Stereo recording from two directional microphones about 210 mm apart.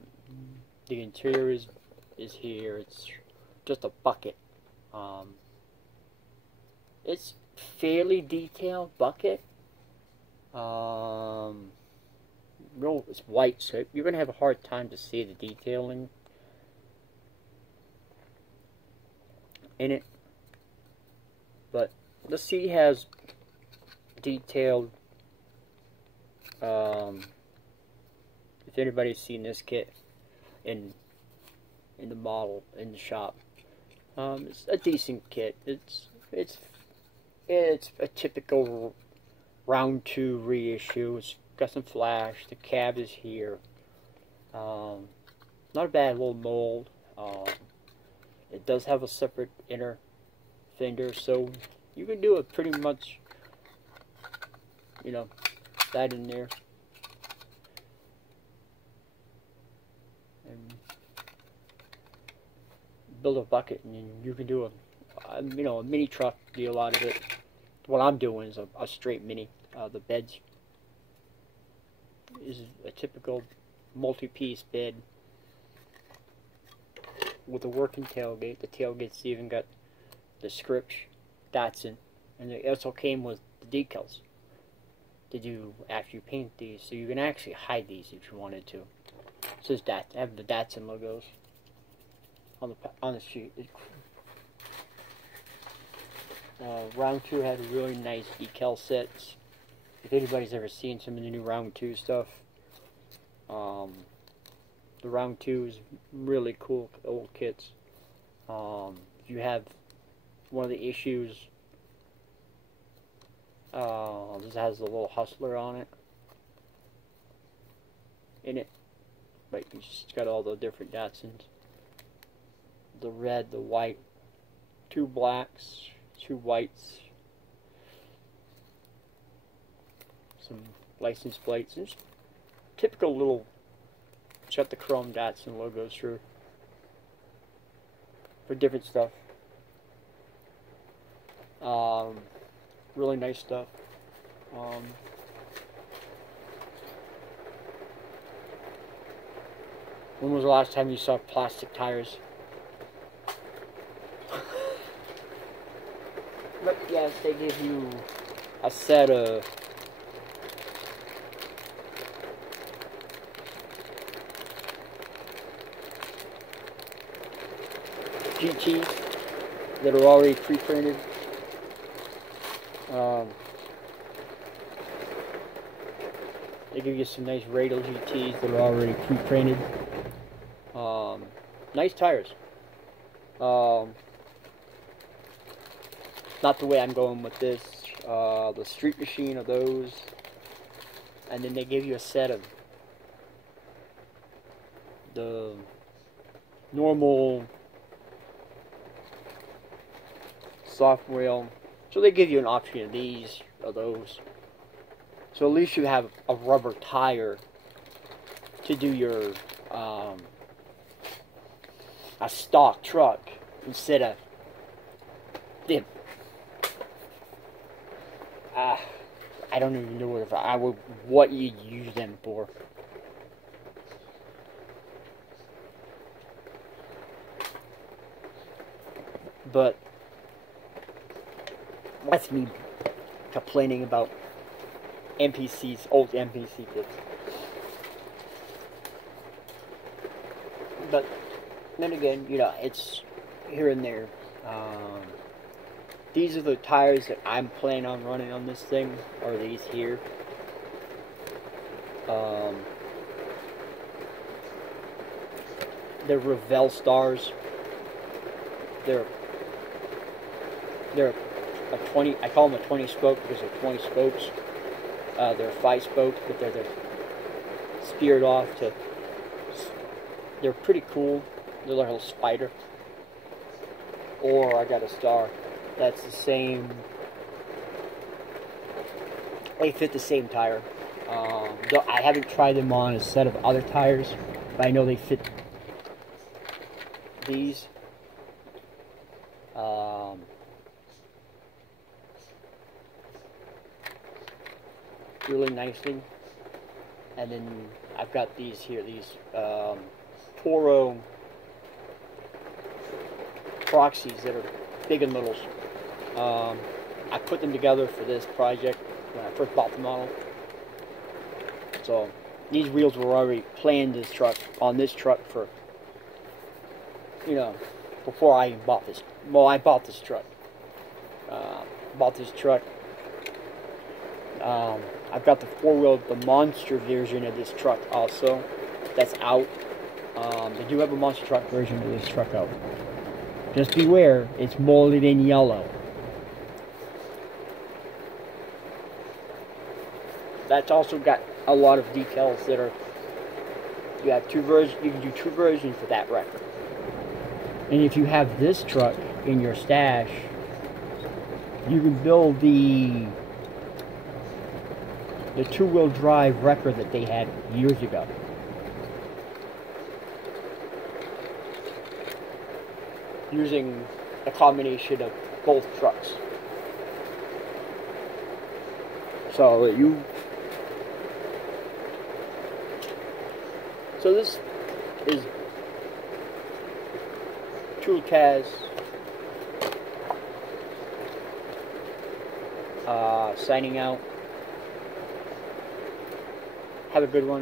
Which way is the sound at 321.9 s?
Centre (ahead or behind).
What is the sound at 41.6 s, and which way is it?
Speech, centre (ahead or behind).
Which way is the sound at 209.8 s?
Centre (ahead or behind).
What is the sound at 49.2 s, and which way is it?
Speech, 5° right (ahead or behind).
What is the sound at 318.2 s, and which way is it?
Speech, centre (ahead or behind).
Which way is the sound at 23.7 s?
Centre (ahead or behind).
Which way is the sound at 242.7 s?
30° left (ahead or behind).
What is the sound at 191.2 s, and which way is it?
Speech, 5° left (ahead or behind).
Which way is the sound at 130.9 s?
Centre (ahead or behind).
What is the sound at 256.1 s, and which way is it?
Speech, centre (ahead or behind).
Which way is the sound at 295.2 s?
35° left (ahead or behind).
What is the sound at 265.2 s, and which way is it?
Speech, 5° left (ahead or behind).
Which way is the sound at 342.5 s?
10° left (ahead or behind).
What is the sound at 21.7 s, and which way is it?
Speech, 5° right (ahead or behind).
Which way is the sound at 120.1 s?
Centre (ahead or behind).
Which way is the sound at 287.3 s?
40° left (ahead or behind).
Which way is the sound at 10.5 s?
15° right (ahead or behind).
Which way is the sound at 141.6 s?
Centre (ahead or behind).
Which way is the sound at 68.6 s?
5° left (ahead or behind).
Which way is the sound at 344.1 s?
5° left (ahead or behind).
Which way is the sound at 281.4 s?
50° left (ahead or behind).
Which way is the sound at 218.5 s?
10° left (ahead or behind).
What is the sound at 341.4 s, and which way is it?
Speech, 10° left (ahead or behind).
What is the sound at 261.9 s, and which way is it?
Speech, centre (ahead or behind).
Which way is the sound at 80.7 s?
5° right (ahead or behind).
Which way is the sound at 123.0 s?
Centre (ahead or behind).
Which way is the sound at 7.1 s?
5° right (ahead or behind).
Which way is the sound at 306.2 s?
5° left (ahead or behind).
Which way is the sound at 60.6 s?
5° left (ahead or behind).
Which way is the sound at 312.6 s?
Centre (ahead or behind).